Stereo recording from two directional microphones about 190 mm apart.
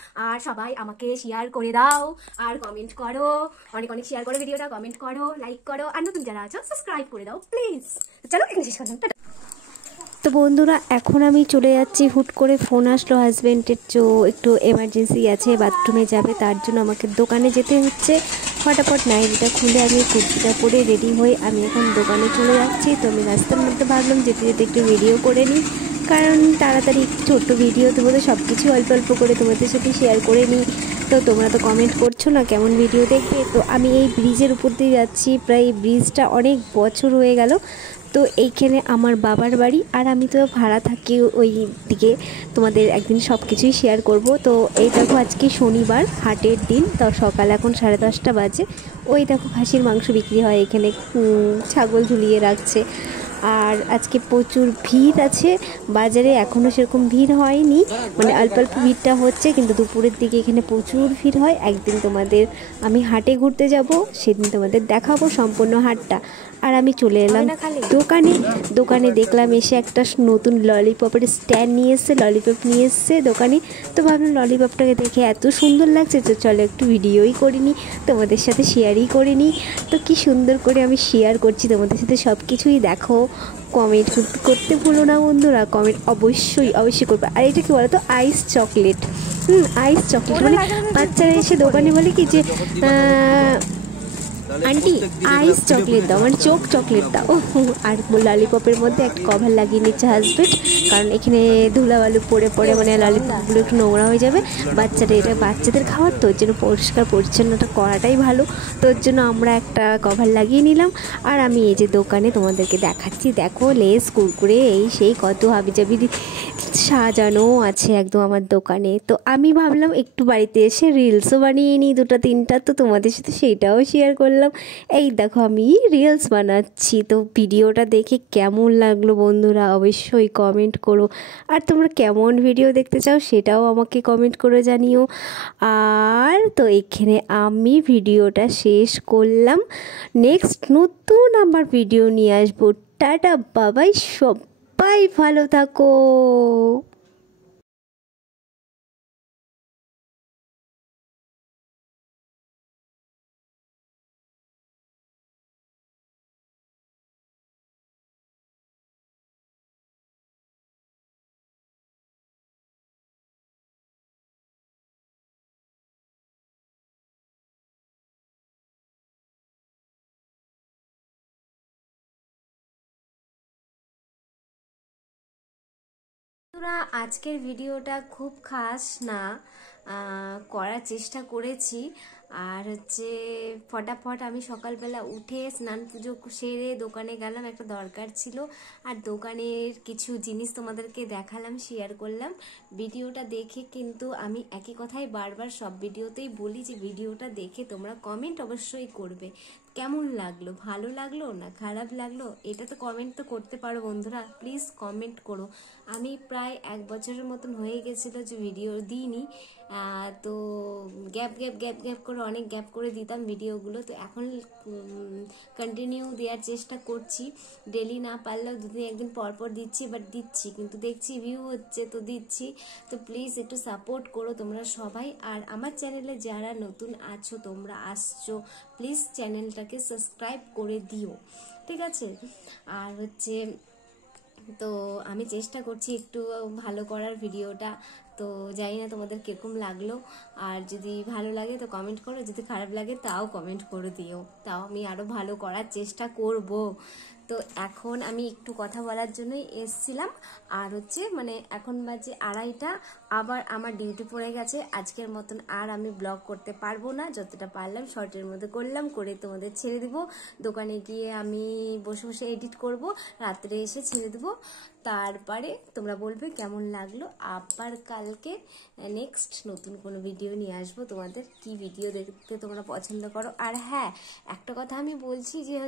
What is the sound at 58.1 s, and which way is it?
Speech, 45° right (ahead or behind).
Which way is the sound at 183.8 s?
20° left (ahead or behind).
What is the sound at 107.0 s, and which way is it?
Speech, 55° right (ahead or behind).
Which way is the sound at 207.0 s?
30° left (ahead or behind).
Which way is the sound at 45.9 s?
45° right (ahead or behind).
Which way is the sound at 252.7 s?
15° left (ahead or behind).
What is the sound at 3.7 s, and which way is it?
A woman's voice, 15° left (ahead or behind).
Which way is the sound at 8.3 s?
10° left (ahead or behind).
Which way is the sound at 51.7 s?
45° right (ahead or behind).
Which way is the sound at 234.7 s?
30° left (ahead or behind).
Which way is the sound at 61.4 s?
40° right (ahead or behind).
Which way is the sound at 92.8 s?
50° right (ahead or behind).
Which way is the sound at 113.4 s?
45° right (ahead or behind).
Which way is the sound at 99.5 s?
50° right (ahead or behind).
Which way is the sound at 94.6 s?
55° right (ahead or behind).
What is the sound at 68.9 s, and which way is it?
A woman's voice, 45° right (ahead or behind).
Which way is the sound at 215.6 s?
30° left (ahead or behind).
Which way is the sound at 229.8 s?
30° left (ahead or behind).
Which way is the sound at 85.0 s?
55° right (ahead or behind).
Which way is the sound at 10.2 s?
50° right (ahead or behind).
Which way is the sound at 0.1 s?
15° left (ahead or behind).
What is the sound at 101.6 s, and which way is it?
Speech, 50° right (ahead or behind).